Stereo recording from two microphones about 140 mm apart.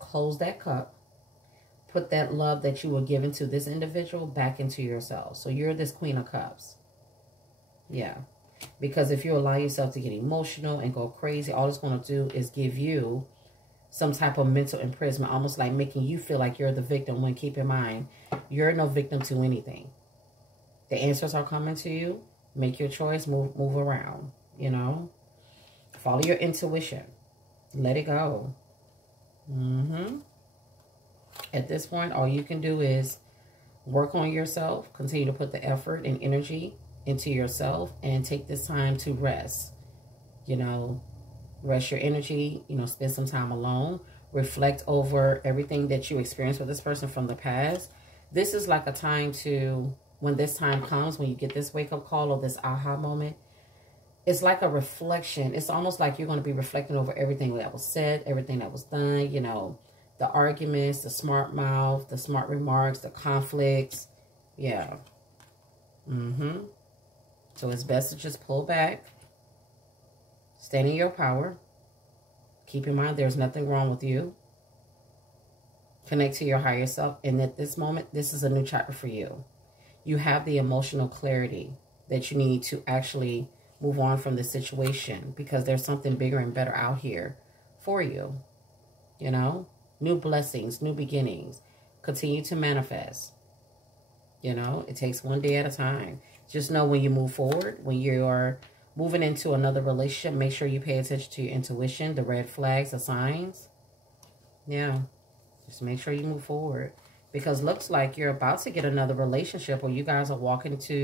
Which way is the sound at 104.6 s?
80° right.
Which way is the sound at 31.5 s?
75° right (ahead or behind).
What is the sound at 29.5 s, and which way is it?
Speech, 75° right (ahead or behind).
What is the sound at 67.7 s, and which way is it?
Speech, 80° right.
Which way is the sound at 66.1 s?
90° right.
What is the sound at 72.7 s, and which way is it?
Speech, 70° right (ahead or behind).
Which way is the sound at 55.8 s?
65° right (ahead or behind).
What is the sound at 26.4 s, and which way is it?
Speech, 65° right (ahead or behind).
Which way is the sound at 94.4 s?
75° right (ahead or behind).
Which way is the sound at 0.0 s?
65° right (ahead or behind).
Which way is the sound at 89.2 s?
60° right (ahead or behind).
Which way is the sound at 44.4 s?
65° right (ahead or behind).